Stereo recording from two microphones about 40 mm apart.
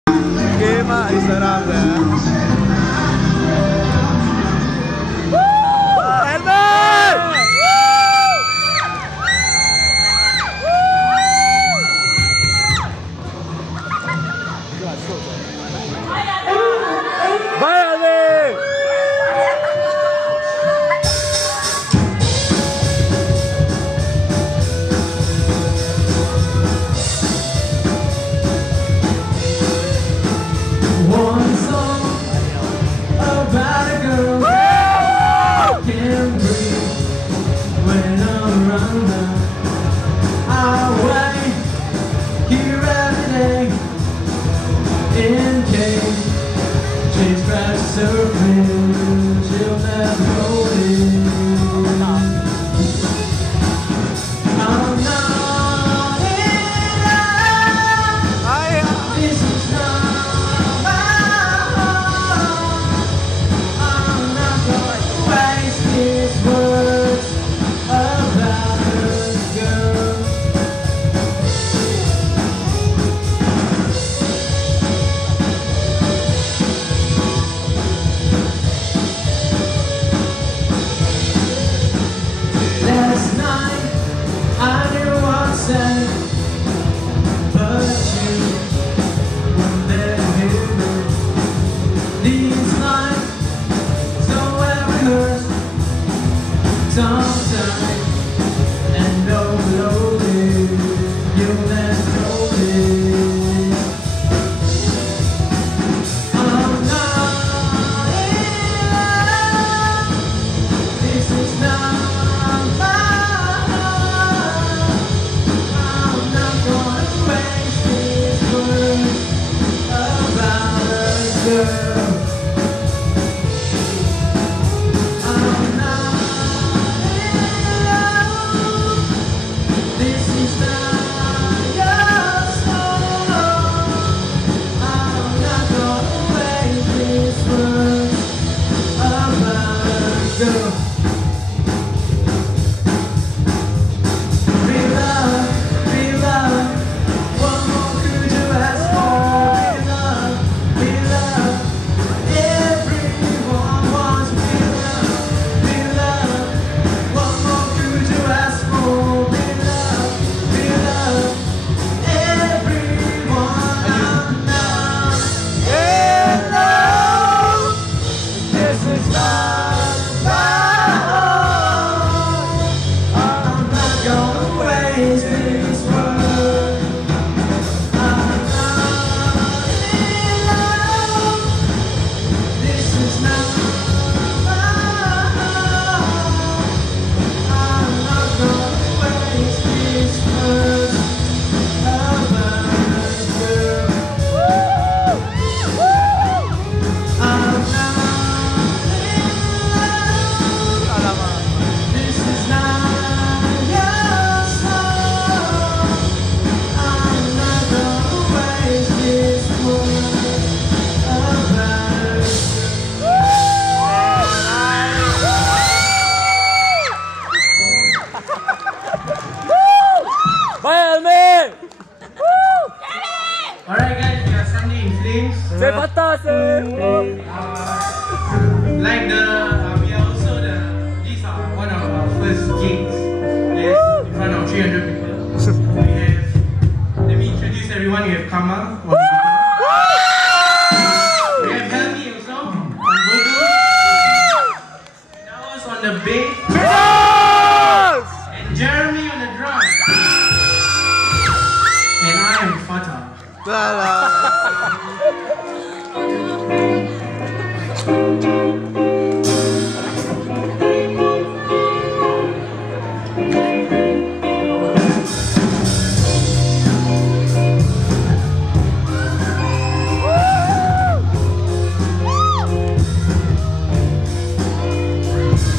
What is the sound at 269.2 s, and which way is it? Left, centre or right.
Music, right.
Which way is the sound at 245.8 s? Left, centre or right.
Right.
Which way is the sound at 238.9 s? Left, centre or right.
Right.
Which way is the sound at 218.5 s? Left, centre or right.
Right.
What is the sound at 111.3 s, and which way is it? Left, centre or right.
Music, centre.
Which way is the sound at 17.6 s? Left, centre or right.
Right.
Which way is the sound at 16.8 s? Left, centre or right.
Right.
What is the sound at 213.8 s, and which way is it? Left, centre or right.
Music, right.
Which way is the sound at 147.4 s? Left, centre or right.
Centre.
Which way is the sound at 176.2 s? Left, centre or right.
Centre.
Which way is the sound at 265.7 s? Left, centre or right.
Centre.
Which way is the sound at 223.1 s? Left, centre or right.
Centre.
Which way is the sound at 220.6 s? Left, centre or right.
Right.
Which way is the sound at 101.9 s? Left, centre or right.
Centre.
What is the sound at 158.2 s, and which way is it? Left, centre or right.
Music, centre.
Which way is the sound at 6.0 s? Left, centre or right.
Centre.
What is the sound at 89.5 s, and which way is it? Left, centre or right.
Music, centre.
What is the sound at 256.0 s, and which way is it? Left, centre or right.
Music, centre.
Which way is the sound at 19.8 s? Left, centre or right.
Right.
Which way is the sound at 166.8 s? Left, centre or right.
Right.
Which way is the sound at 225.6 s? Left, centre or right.
Right.